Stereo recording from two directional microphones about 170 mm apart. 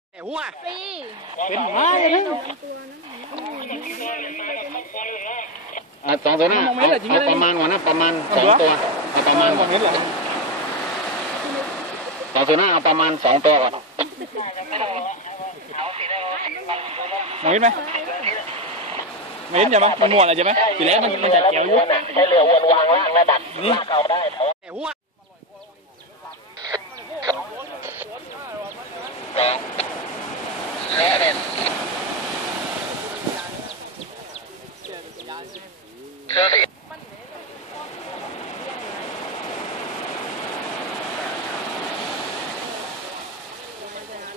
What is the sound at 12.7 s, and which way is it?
A man's voice, 40° right (ahead or behind).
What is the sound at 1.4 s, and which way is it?
Speech, 50° left (ahead or behind).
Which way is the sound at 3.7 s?
50° left (ahead or behind).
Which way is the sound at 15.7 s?
35° right (ahead or behind).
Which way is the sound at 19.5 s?
40° right (ahead or behind).